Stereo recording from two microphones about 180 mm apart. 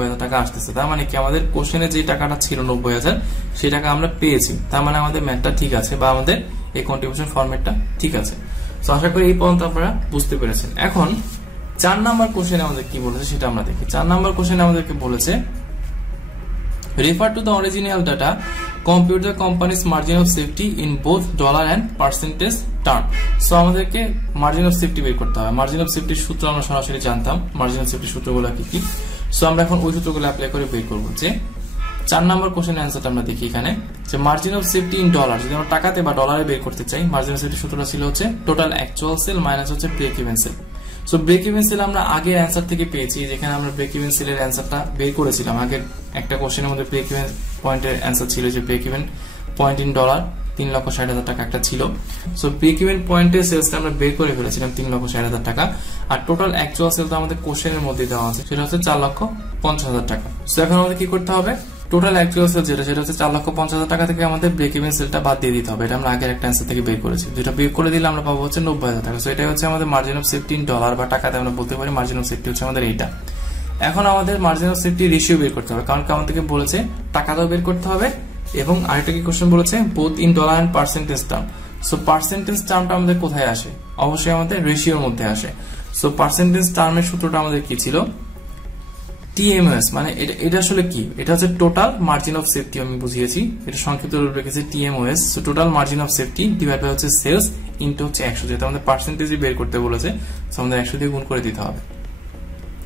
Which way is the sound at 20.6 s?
30° left (ahead or behind).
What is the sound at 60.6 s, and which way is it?
Speech, 15° left (ahead or behind).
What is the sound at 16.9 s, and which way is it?
A man's voice, 25° left (ahead or behind).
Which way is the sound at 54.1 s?
25° left (ahead or behind).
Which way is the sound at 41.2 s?
25° left (ahead or behind).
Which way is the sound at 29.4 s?
25° left (ahead or behind).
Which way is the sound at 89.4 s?
15° left (ahead or behind).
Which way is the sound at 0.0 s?
15° left (ahead or behind).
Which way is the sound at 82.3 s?
20° left (ahead or behind).